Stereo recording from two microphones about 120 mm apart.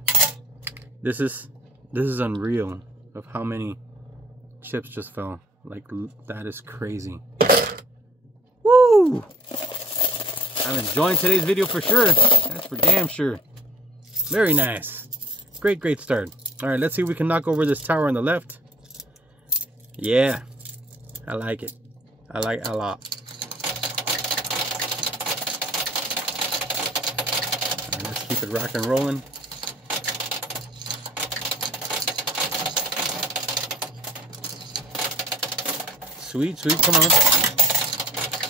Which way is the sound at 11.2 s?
5° left (ahead or behind).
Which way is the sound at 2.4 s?
20° right (ahead or behind).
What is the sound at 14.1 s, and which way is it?
Speech, 5° right (ahead or behind).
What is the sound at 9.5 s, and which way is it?
Crumpling, 40° left (ahead or behind).